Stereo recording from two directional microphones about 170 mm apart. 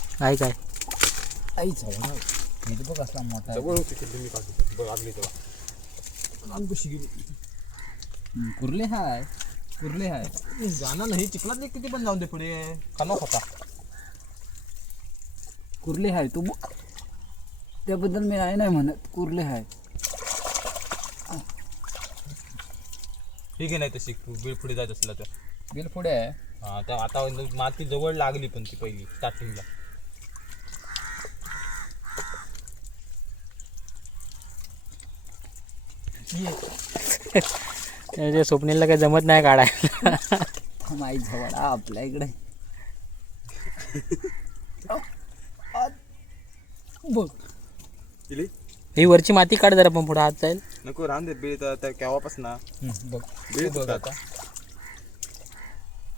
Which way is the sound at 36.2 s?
30° left (ahead or behind).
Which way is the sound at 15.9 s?
30° left (ahead or behind).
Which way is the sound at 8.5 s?
30° left (ahead or behind).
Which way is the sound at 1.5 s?
40° left (ahead or behind).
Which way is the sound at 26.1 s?
30° left (ahead or behind).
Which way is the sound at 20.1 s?
15° left (ahead or behind).